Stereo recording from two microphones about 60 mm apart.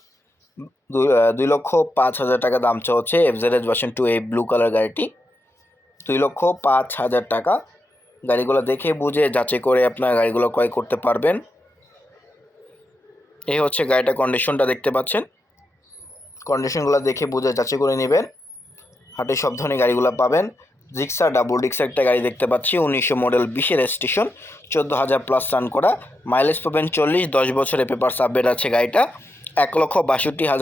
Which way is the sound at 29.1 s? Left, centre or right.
Left.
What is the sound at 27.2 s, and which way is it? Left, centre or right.
Speech, left.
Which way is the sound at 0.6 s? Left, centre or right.
Left.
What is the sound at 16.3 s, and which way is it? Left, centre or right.
Speech, left.